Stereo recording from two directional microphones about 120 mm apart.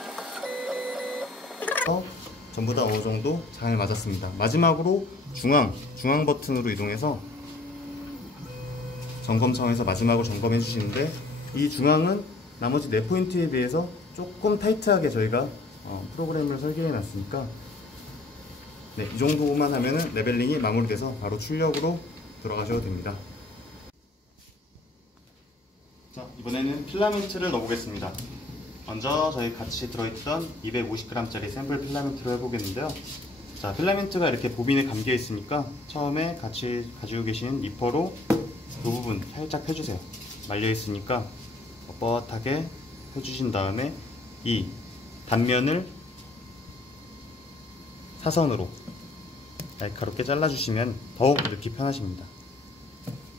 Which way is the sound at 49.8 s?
55° left (ahead or behind).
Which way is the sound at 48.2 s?
65° left (ahead or behind).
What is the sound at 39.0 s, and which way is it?
Speech, 55° left (ahead or behind).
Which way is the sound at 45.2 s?
60° left (ahead or behind).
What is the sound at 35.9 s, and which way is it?
Speech, 55° left (ahead or behind).